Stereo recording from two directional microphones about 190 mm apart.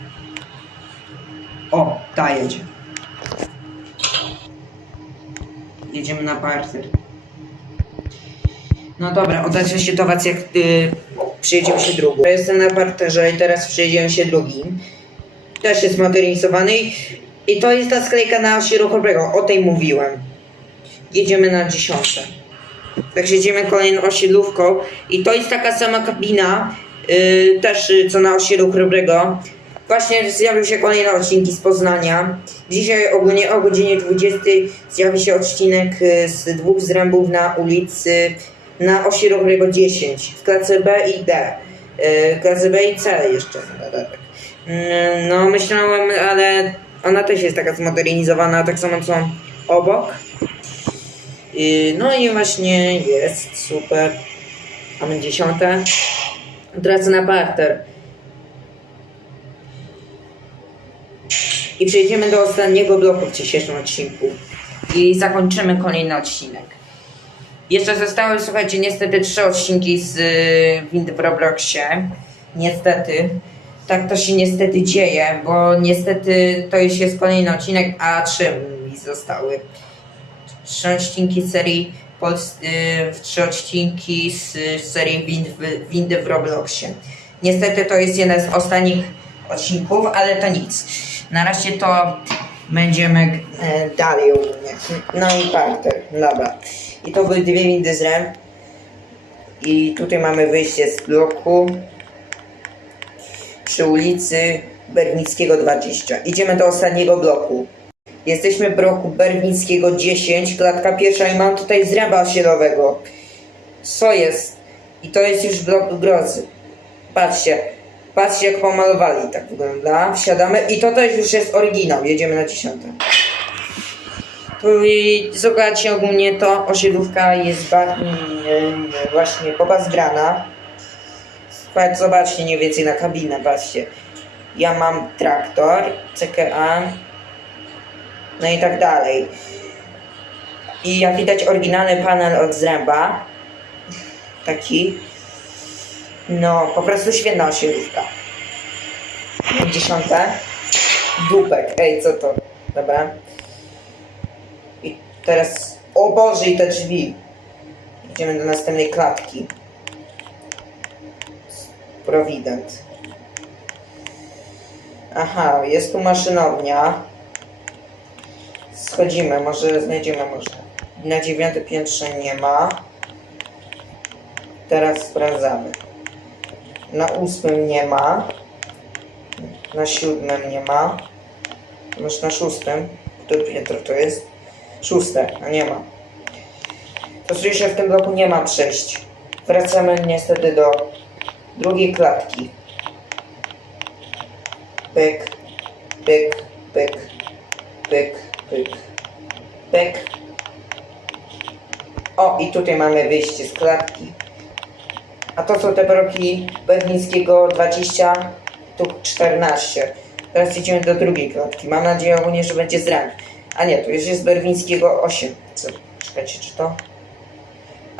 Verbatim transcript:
O, ta jedzie. Jedziemy na parter. No dobra, odezwę się do was, jak y, przyjedziemy się drugim. Jestem na parterze i teraz przyjedziemy się drugim. Też jest modernizowany i to jest ta sklejka na osi ruchowego, o tej mówiłem. Jedziemy na dziesiątkę. Także jedziemy kolejną osiedlówką i to jest taka sama kabina, yy, też yy, co na osi ruchowego. Właśnie zjawiły się kolejne odcinki z Poznania. Dzisiaj ogólnie o godzinie dwudziestej zjawi się odcinek yy, z dwóch zrębów na ulicy na osi ruchowego dziesięć w klatce B i D. Yy, klatce B i C jeszcze. Yy, no myślałem, ale ona też jest taka zmodernizowana, tak samo co obok. Yy, no i właśnie jest super. Mamy dziesiąte. Tracę na parter. I przejdziemy do ostatniego bloku w dzisiejszym odcinku. I zakończymy kolejny odcinek. Jeszcze zostały, słuchajcie, niestety trzy odcinki z yy, windy w Robloxie. Niestety. Tak to się niestety dzieje, bo niestety to już jest kolejny odcinek, a trzy mi zostały. Trzy odcinki z serii Pols yy, trzy odcinki z yy, serii wind w, windy w Robloxie. Niestety to jest jeden z ostatnich odcinków, ale to nic. Na razie to będziemy yy, dalej ogólnie. No i parter, dobra. I to były dwie windy z rem. I tutaj mamy wyjście z bloku przy ulicy Berwickiego dwadzieścia. Idziemy do ostatniego bloku. Jesteśmy w bloku Berwickiego dziesięć, klatka pierwsza i mam tutaj zręba osiedlowego. Co jest? I to jest już blok grozy. Patrzcie, patrzcie jak pomalowali, tak wygląda. Wsiadamy i to też już jest oryginał. Jedziemy na dziesiąte. I zobaczcie, ogólnie to osiedlówka jest bardziej yy, właśnie pobazgrana. Zobaczcie mniej więcej na kabinę, patrzcie. Ja mam traktor, C K A, no i tak dalej. I jak widać oryginalny panel od zręba. Taki. No, po prostu świetna osiedlówka. Dziesiąte. Dupek, ej, co to? Dobra. I teraz, o Boże, i te drzwi. Idziemy do następnej klatki. Provident. Aha, jest tu maszynownia. Schodzimy, może znajdziemy może. Na dziewiątym piętrze nie ma. Teraz sprawdzamy. Na ósmym nie ma. Na siódmym nie ma. Może na szóstym. Które piętro to jest? Szóste, a nie ma. To słyszę, w tym bloku nie ma przejść. Wracamy niestety do drugiej klatki. Pyk, pyk, pyk, pyk, pyk, pyk. O, i tutaj mamy wyjście z klatki. A to są te bloki Berwickiego dwadzieścia, tu czternaście. Teraz idziemy do drugiej klatki. Mam nadzieję ogólnie, że będzie zręb. A nie, tu już jest Berwickiego osiem. Co? Czekajcie, czy to?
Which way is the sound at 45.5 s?
10° left (ahead or behind).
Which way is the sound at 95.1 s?
10° left (ahead or behind).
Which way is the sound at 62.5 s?
5° left (ahead or behind).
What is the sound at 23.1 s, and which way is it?
Speech, 5° right (ahead or behind).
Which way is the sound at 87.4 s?
Centre (ahead or behind).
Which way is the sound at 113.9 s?
5° left (ahead or behind).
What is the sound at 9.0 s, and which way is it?
Speech, 15° left (ahead or behind).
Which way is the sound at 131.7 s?
Centre (ahead or behind).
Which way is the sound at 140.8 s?
Centre (ahead or behind).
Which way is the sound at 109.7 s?
10° left (ahead or behind).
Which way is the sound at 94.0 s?
20° left (ahead or behind).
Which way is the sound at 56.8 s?
5° left (ahead or behind).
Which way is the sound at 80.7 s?
Centre (ahead or behind).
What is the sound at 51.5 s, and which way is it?
Speech, centre (ahead or behind).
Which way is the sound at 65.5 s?
Centre (ahead or behind).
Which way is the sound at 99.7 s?
10° left (ahead or behind).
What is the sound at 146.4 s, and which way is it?
Speech, 5° right (ahead or behind).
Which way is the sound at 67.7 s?
Centre (ahead or behind).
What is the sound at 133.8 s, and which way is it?
Speech, 5° right (ahead or behind).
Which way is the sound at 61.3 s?
45° right (ahead or behind).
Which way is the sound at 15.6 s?
Centre (ahead or behind).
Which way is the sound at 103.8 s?
10° left (ahead or behind).